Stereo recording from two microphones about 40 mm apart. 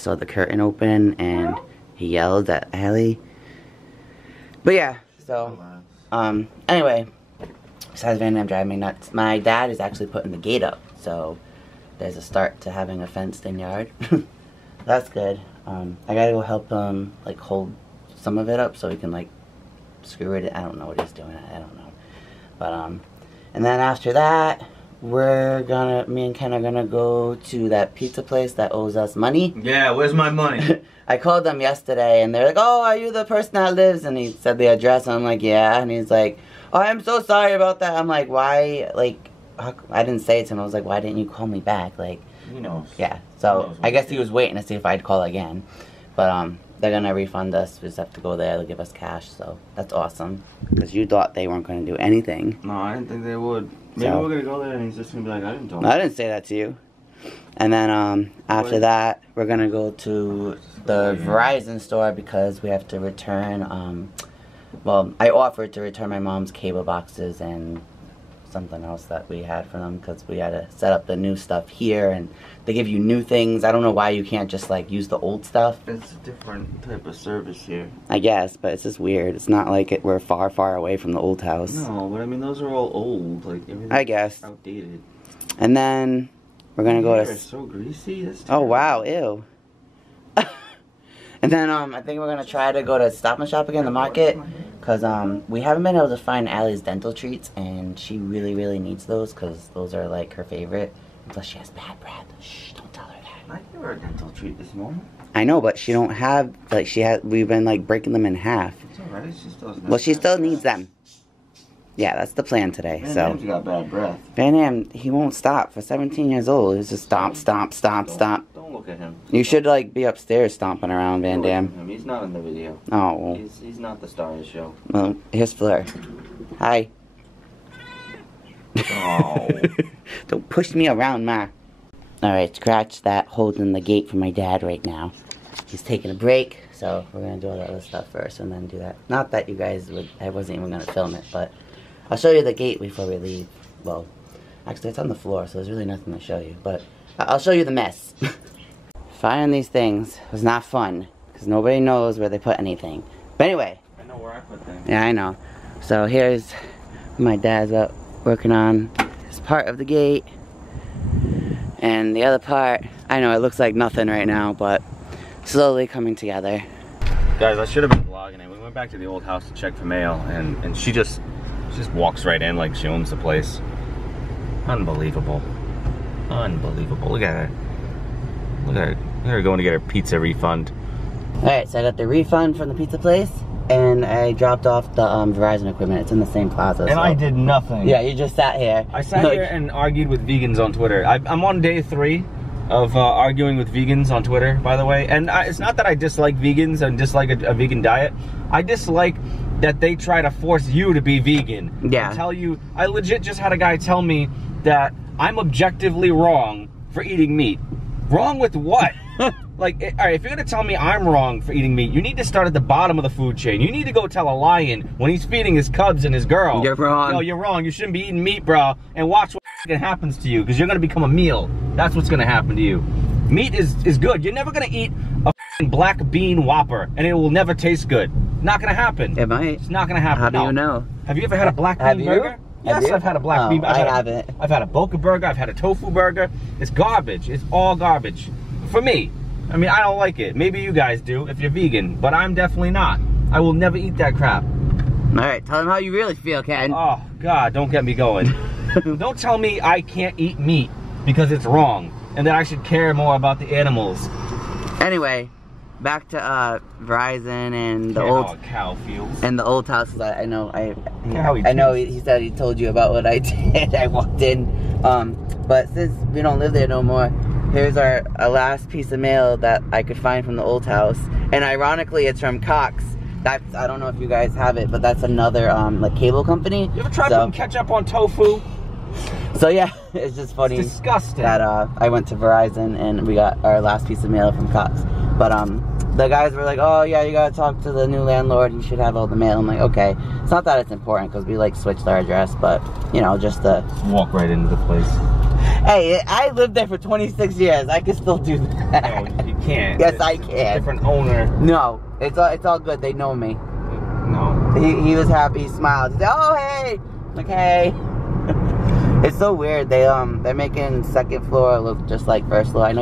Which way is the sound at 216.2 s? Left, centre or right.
Centre.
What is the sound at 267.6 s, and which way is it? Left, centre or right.
Speech, left.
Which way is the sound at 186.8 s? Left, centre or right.
Centre.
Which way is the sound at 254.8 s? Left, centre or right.
Left.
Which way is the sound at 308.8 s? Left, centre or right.
Centre.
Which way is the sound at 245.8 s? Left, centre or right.
Left.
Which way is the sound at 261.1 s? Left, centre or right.
Centre.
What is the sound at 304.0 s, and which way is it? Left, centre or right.
Vehicle, centre.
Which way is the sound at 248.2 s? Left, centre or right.
Left.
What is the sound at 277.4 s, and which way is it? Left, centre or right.
Speech, centre.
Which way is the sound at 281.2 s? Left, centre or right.
Centre.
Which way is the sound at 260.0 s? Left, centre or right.
Centre.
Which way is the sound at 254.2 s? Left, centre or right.
Centre.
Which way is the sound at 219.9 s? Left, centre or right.
Centre.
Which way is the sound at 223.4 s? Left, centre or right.
Centre.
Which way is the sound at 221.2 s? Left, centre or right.
Centre.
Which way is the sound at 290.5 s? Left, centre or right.
Centre.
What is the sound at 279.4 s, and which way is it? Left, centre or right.
Speech, centre.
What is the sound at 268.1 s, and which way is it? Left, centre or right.
Speech, left.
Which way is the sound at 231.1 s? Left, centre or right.
Centre.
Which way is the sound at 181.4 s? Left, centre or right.
Centre.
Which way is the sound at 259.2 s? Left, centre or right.
Left.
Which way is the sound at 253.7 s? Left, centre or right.
Centre.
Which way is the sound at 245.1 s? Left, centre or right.
Left.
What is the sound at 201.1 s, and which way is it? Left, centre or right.
Speech, centre.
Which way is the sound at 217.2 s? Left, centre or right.
Centre.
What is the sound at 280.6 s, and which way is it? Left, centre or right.
Speech, centre.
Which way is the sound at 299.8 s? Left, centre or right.
Centre.